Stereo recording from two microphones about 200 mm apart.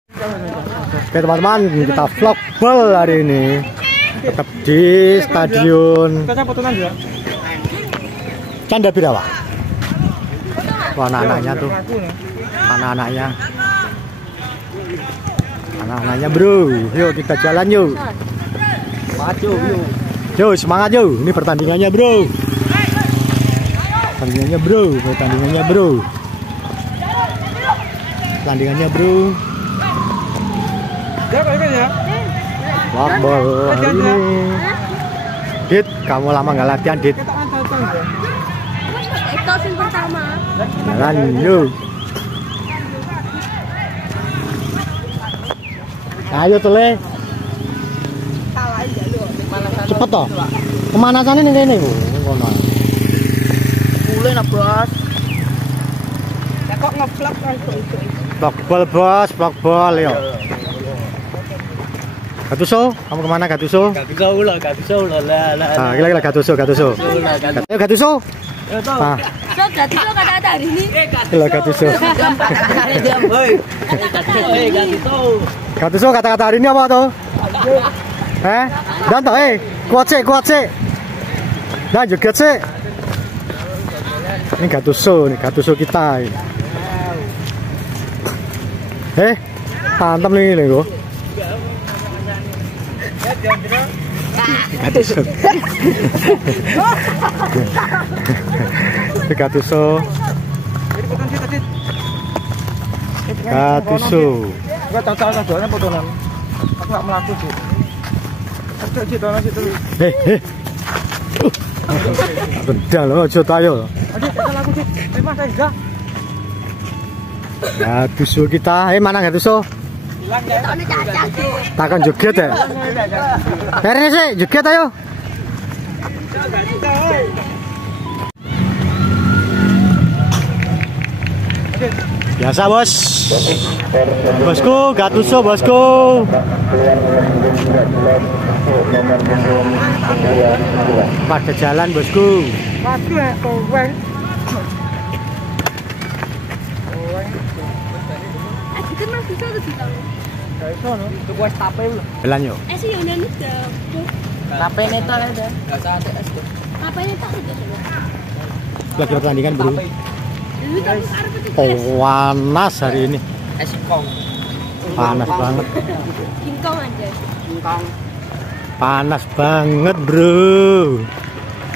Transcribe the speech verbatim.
Oke teman-teman, kita vlog bal hari ini tetap di stadion Canda Birawa. Wah, anak-anaknya tuh, anak-anaknya, anak-anaknya bro. Yuk kita jalan yuk. Maju yuk. Yuk semangat yuk. Ini pertandingannya bro. Pertandingannya bro. Pertandingannya bro. Pertandingannya bro. Lakbol hari ini. Dit, kamu lama nggak latihan Dit. Jalan yuk. Ayo tele. Cepet toh. Pemanasannya nih ini bu. Boleh nak bos. Kok ngeblok langsung itu. Blok bol bos, blok bol yo. Gatuso, kamu kemana Gatuso? Gatuso ulah, Gatuso ulah lah lah. Ah, gila gila Gatuso, Gatuso. Ayo Gatuso. Ah. So Gatuso kata ada hari ini. Gila Gatuso. Gatuso kata-kata hari ini apa tuh? Eh, dan tak eh, kuat sih, kuat sih. Dan juga sih. Ini Gatuso, nih Gatuso kita. Eh, tantem nih nih gua. Gatuso. Gatuso. Gatuso. Gua tahu-tahu jualnya potongan. Aku enggak melaku sih. Cek situ ana situ. Heh, heh. Bendal ojo tayo. Adik, kita laku sih. Eh Mas, enggak. Gatuso kita. Eh mana Gatuso? Takkan joget ya? Ini sih joget ayo. Biasa bos. Bosku, Gatuso bosku. Pada jalan bosku. Jalan yuk. Eh sih yang ini tape neto ada. Tape neto ada. Lagi pertandingan bro. Panas hari ini. Panas banget. Panas banget bro.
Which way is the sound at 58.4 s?
Centre (ahead or behind).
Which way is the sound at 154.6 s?
20° left (ahead or behind).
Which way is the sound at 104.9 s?
25° left (ahead or behind).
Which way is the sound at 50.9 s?
25° left (ahead or behind).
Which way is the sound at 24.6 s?
30° left (ahead or behind).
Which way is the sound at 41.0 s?
10° left (ahead or behind).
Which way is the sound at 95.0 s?
5° left (ahead or behind).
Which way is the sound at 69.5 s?
55° left (ahead or behind).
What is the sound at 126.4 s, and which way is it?
Speech, 55° right (ahead or behind).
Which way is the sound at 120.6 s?
10° left (ahead or behind).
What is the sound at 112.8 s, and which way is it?
Speech, 15° left (ahead or behind).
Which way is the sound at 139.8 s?
25° right (ahead or behind).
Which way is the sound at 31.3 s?
45° right (ahead or behind).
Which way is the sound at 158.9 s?
30° left (ahead or behind).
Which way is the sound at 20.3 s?
Centre (ahead or behind).